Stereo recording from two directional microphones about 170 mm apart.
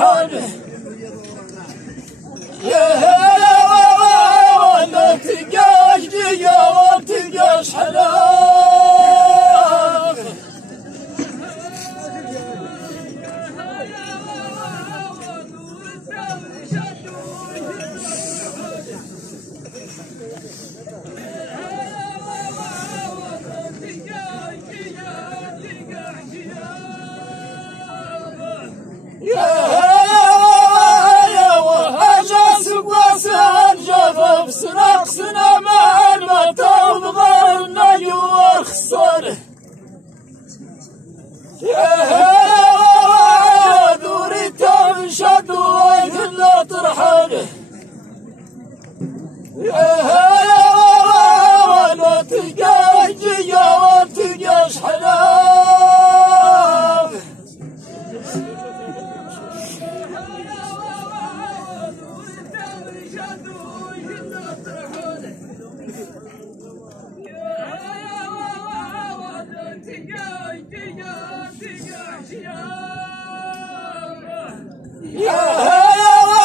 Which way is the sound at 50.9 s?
5° right (ahead or behind).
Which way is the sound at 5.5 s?
5° right (ahead or behind).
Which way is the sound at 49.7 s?
5° right (ahead or behind).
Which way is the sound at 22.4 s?
35° right (ahead or behind).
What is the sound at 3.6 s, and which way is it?
Music, 10° right (ahead or behind).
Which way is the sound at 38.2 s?
10° right (ahead or behind).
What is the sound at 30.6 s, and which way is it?
Music, 5° right (ahead or behind).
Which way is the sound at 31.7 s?
5° right (ahead or behind).